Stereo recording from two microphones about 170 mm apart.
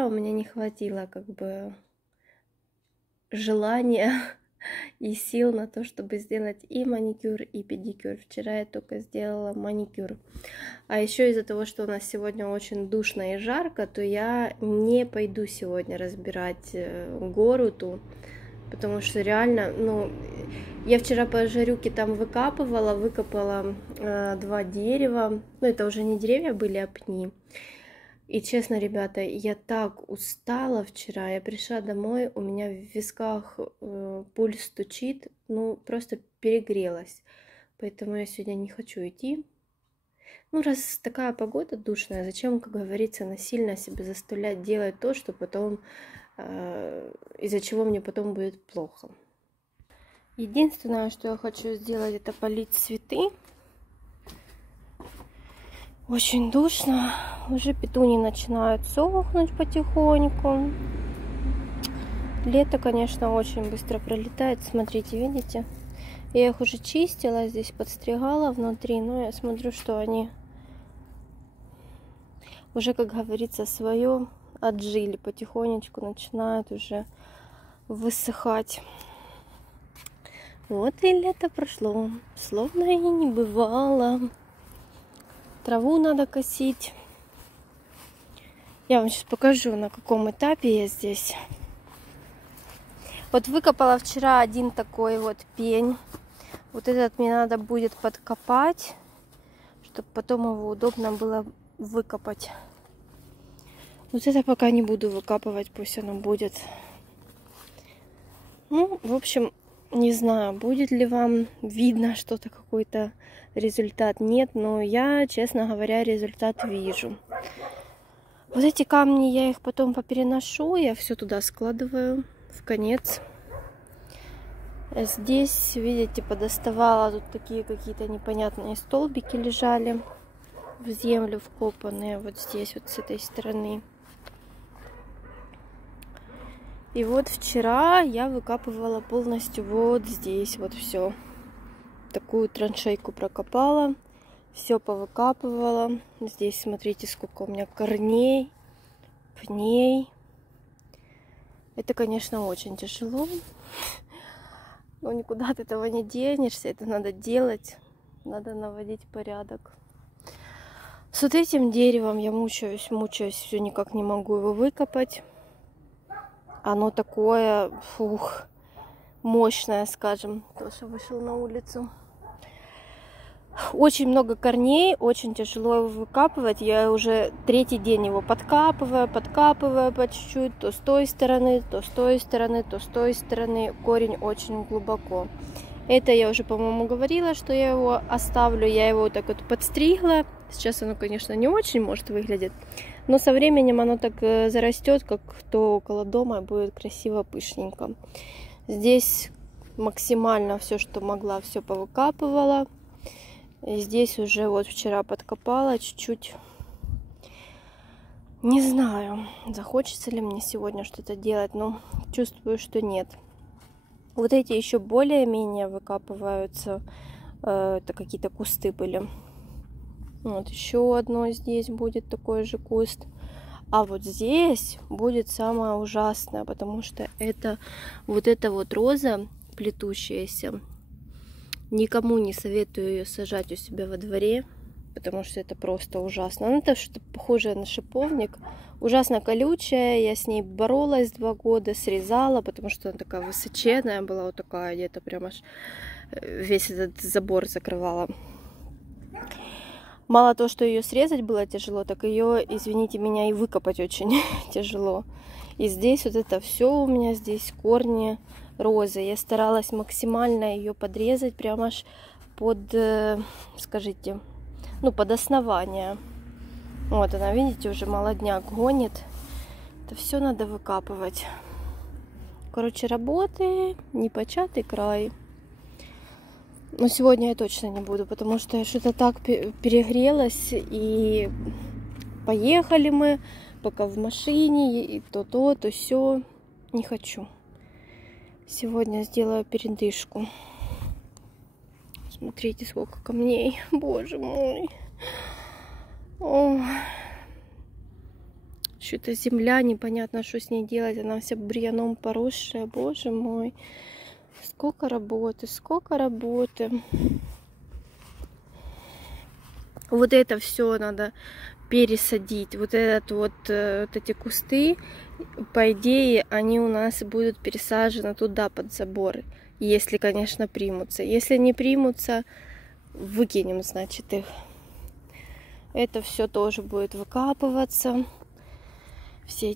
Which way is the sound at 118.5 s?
Centre (ahead or behind).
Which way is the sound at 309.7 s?
10° left (ahead or behind).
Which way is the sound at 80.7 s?
10° left (ahead or behind).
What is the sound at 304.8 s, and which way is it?
Speech, centre (ahead or behind).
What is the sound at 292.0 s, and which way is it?
Speech, 5° left (ahead or behind).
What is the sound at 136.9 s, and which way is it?
Speech, 15° left (ahead or behind).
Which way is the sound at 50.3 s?
10° left (ahead or behind).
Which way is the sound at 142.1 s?
Centre (ahead or behind).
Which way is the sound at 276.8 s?
20° left (ahead or behind).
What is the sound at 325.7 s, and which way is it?
Speech, 5° left (ahead or behind).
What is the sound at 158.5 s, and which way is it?
A woman's voice, centre (ahead or behind).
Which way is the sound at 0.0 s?
Centre (ahead or behind).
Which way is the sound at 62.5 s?
Centre (ahead or behind).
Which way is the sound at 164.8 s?
10° left (ahead or behind).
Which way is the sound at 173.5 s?
5° left (ahead or behind).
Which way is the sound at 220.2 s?
Centre (ahead or behind).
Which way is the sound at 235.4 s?
5° left (ahead or behind).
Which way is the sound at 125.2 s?
15° left (ahead or behind).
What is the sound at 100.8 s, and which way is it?
A woman's voice, 15° right (ahead or behind).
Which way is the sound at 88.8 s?
5° left (ahead or behind).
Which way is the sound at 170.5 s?
20° right (ahead or behind).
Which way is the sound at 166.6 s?
10° left (ahead or behind).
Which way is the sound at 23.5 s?
10° left (ahead or behind).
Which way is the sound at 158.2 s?
15° left (ahead or behind).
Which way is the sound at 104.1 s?
Centre (ahead or behind).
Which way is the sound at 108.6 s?
5° left (ahead or behind).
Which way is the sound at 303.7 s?
25° left (ahead or behind).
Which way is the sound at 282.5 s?
15° left (ahead or behind).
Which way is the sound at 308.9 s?
20° left (ahead or behind).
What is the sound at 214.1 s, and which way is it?
Speech, centre (ahead or behind).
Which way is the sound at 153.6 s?
10° left (ahead or behind).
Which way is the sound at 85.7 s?
5° left (ahead or behind).